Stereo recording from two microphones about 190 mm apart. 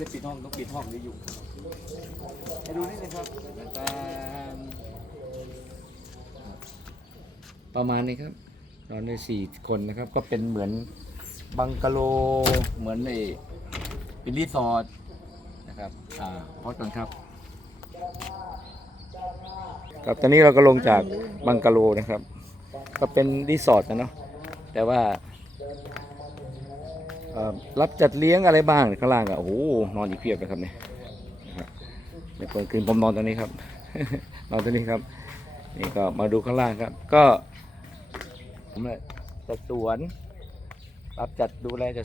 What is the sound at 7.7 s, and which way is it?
Speech, 60° right (ahead or behind).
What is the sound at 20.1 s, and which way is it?
Speech, 15° right (ahead or behind).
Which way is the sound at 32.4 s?
15° right (ahead or behind).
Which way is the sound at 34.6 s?
20° right (ahead or behind).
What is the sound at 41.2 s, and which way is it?
Speech, 10° left (ahead or behind).